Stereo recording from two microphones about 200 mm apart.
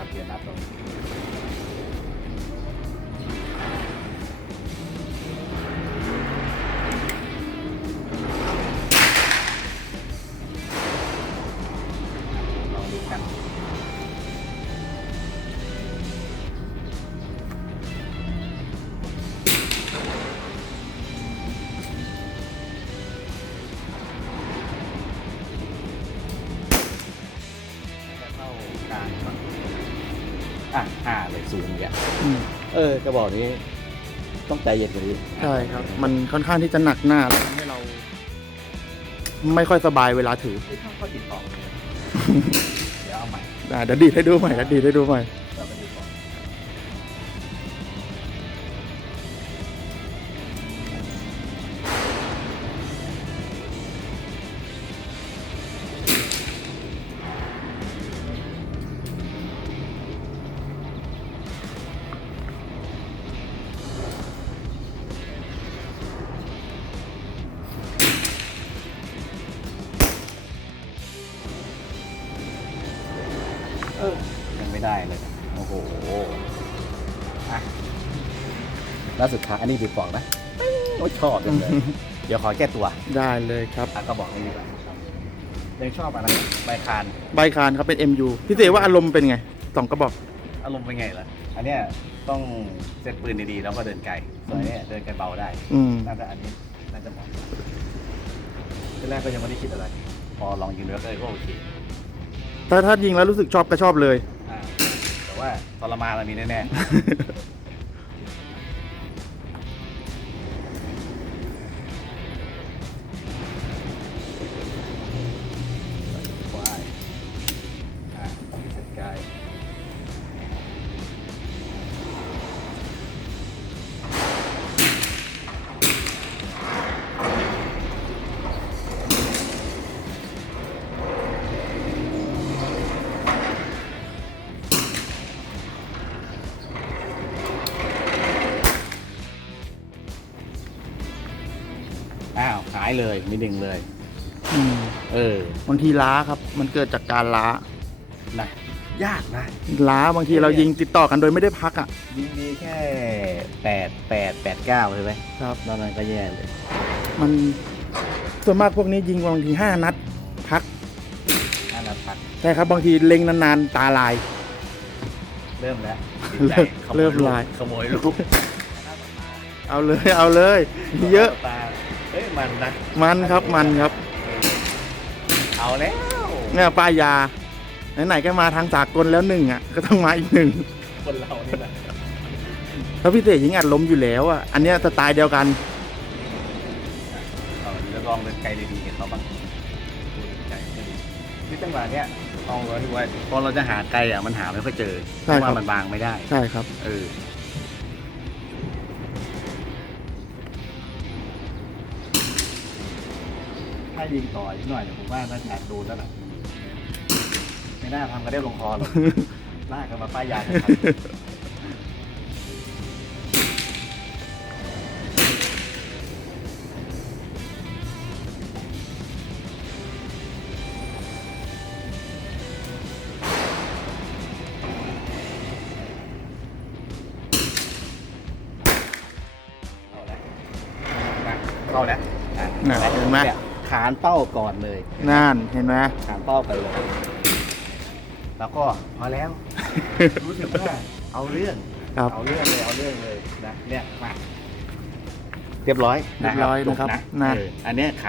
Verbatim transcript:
Yan nato.อ่ะห้าเลยสูงอย่างเงี้ยเออกระบอกนี้ต้องใจเย็นกว่านี้ใช่ครับมันค่อนข้างที่จะหนักหน้าแล้วทำให้เราไม่ค่อยสบายเวลาถือถ้าเขาดีดต่อเดี๋ยวเอาใหม่เดี๋ยวดีดให้ดูใหม่เดี๋ยวดีดให้ดูใหม่เออยังไม่ได้เลยโอ้โหอ่ะแล้วสุดท้ายอันนี้ดีปอกนะโอ้ชอบจังเลยเดี๋ยวขอแก้ตัวได้เลยครับอ่ะก็บอกไม่ดีกว่ายังชอบอะไรใบคานใบคานครับเป็น เอ็ม ยู พี่เสว่าอารมณ์เป็นไงสองกระบอกอารมณ์เป็นไงล่ะอันเนี้ยต้องเซตปืนดีๆแล้วก็เดินไกลส่วนนี้เดินไกลเบาได้น่าจะอันนี้น่าจะเหมาะทีแรกก็ยังไม่ได้คิดอะไรพอลองยิงแล้วก็โอเคถ้าถ้ายิงแล้วรู้สึกชอบก็ชอบเลยแต่ว่าทรมานอะไรมีแน่ๆว้ายอ่ะเสร็จกายอ้าวหายเลยไม่ดึงเลยอืมเออบางทีล้าครับมันเกิดจากการล้านะยากนะล้าบางทีเรายิงติดต่อกันโดยไม่ได้พักอ่ะยิงดีแค่แปดแปดแปดเก้าใช่ไหมครับตอนนั้นก็แย่เลยมันส่วนมากพวกนี้ยิงบางทีห้านัดพักห้านัดพักใช่ครับบางทีเล็งนานๆตาลายเริ่มแล้วเริ่มลายขโมยลูกเอาเลยเอาเลยเยอะเอ้ยมันนะมันครับมันครับเอาแล้วเนี่ยป้ายยาไหนๆก็มาทางสากลแล้วหนึ่งอ่ะก็ต้องมาอีกหนึ่งคนเรานี่แหละถ้าพี่เต๋ยิงอัดล้มอยู่แล้วอ่ะอันเนี้ยสไตล์เดียวกันเราจะลองเดินไกลดีๆกับเขาบ้างดูไกลที่จังหวะเนี้ยลองดูว่าพอเราจะหาไกลอ่ะมันหาไม่ค่อยเจอเพราะว่ามันบางไม่ได้ใช่ครับเออถ้ายิงต่ออีกหน่อยผมว่าน่าจะโดนแล้วแหละไม่น่าทำก็ได้ลงคอหรอกลากกันมาป้ายยาเข้าแล้วเห็นไหมขานเป้าก่อนเลยนั่นเห็นไหมขานเป้าไปเลยแล้วก็พอแล้วรู้สึกว่าเอาเรื่องเอาเรื่องเลยเอาเรื่องเลยนะเนี่ยมาเรียบร้อยเรียบร้อยนะครับนะอันนี้ขา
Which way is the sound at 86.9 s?
5° left (ahead or behind).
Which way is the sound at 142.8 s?
30° right (ahead or behind).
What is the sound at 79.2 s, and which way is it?
Speech, 15° right (ahead or behind).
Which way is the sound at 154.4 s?
15° right (ahead or behind).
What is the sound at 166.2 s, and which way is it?
Speech, centre (ahead or behind).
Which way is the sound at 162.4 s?
Centre (ahead or behind).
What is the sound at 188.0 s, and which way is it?
Music, centre (ahead or behind).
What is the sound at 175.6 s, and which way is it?
Speech, centre (ahead or behind).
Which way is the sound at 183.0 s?
Centre (ahead or behind).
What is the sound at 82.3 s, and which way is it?
Speech, 15° right (ahead or behind).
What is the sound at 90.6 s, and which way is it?
Speech, centre (ahead or behind).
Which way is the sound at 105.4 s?
Centre (ahead or behind).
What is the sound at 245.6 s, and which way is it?
Speech, 15° right (ahead or behind).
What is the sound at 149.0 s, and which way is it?
Speech, centre (ahead or behind).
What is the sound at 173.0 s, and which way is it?
Speech, centre (ahead or behind).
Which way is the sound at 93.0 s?
5° left (ahead or behind).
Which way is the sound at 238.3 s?
Centre (ahead or behind).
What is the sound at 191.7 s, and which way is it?
Speech, centre (ahead or behind).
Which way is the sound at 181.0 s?
Centre (ahead or behind).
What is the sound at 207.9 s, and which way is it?
Speech, centre (ahead or behind).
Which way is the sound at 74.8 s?
10° right (ahead or behind).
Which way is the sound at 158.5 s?
5° left (ahead or behind).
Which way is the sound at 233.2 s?
15° right (ahead or behind).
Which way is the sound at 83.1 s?
Centre (ahead or behind).